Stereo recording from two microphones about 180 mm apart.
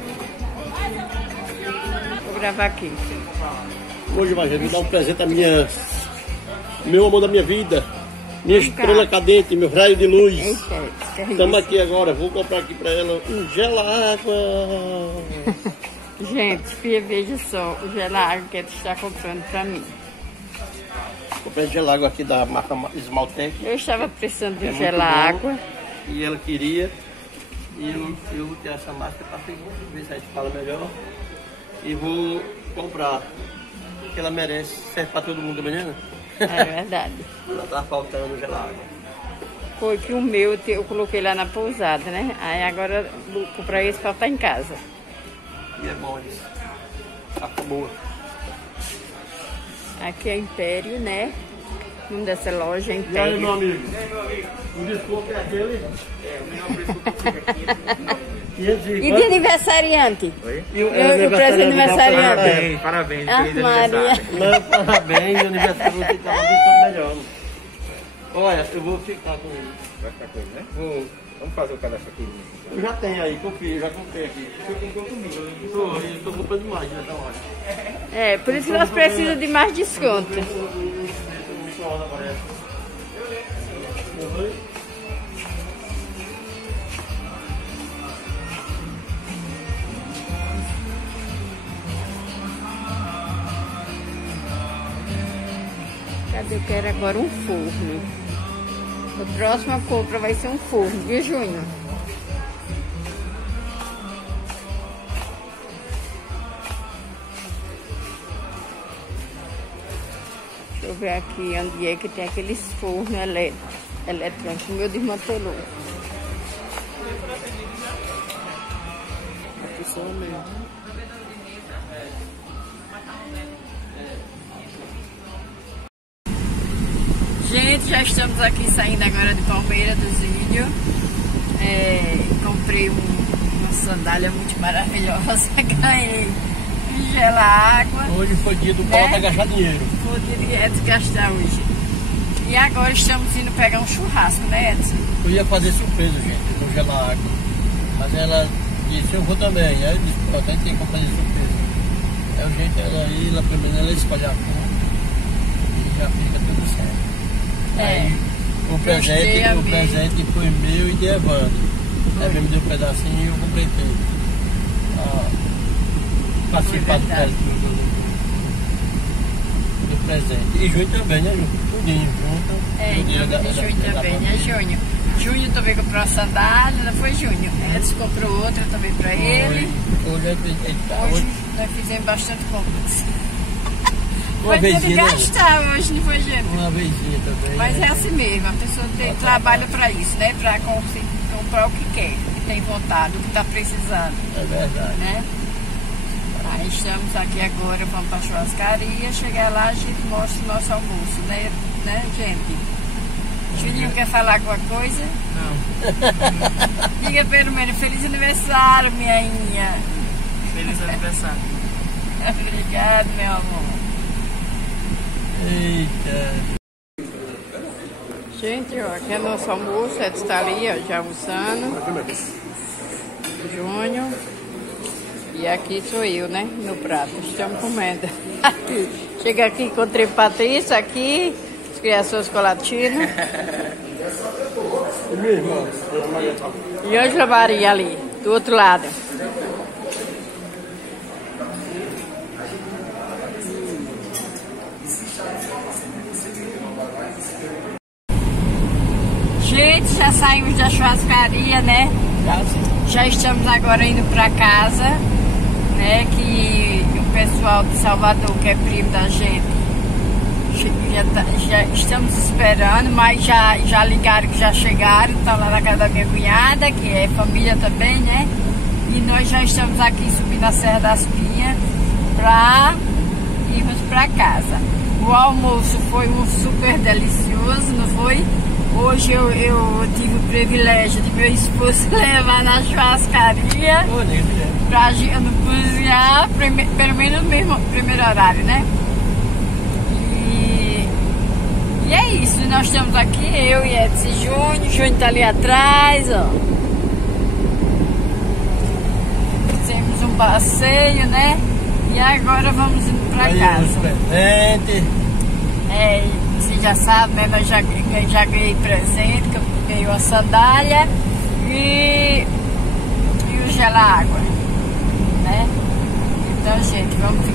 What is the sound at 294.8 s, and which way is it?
Speech, centre (ahead or behind).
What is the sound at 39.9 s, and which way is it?
Speech, 10° left (ahead or behind).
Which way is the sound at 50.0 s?
10° left (ahead or behind).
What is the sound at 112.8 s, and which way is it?
A woman's voice, 20° left (ahead or behind).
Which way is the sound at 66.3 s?
35° left (ahead or behind).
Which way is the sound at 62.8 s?
5° left (ahead or behind).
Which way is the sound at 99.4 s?
20° left (ahead or behind).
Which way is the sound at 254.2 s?
5° right (ahead or behind).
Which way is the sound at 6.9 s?
40° left (ahead or behind).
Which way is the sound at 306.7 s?
15° right (ahead or behind).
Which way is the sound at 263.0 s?
10° right (ahead or behind).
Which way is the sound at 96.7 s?
15° left (ahead or behind).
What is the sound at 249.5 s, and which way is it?
Speech, 10° right (ahead or behind).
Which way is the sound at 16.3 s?
10° left (ahead or behind).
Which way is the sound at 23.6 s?
5° left (ahead or behind).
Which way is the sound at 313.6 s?
15° right (ahead or behind).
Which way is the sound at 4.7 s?
50° left (ahead or behind).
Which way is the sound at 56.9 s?
15° left (ahead or behind).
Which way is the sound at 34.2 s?
15° left (ahead or behind).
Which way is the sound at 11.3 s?
40° left (ahead or behind).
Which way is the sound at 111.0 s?
5° left (ahead or behind).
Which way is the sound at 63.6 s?
35° left (ahead or behind).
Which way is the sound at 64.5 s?
20° left (ahead or behind).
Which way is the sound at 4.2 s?
40° left (ahead or behind).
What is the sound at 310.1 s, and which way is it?
Speech, 10° right (ahead or behind).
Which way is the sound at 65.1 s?
10° left (ahead or behind).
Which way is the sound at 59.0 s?
20° left (ahead or behind).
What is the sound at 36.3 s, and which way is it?
A woman's voice, 15° left (ahead or behind).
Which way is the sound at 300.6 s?
15° right (ahead or behind).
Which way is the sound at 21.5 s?
55° left (ahead or behind).